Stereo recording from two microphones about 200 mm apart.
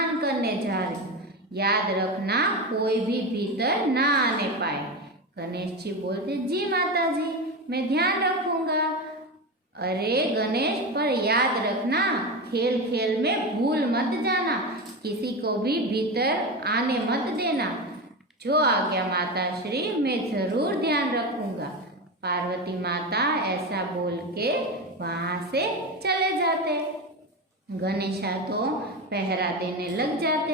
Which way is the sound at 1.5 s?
55° right (ahead or behind).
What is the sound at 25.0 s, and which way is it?
A woman's voice, 55° right (ahead or behind).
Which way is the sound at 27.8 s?
55° right (ahead or behind).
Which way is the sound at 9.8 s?
50° right (ahead or behind).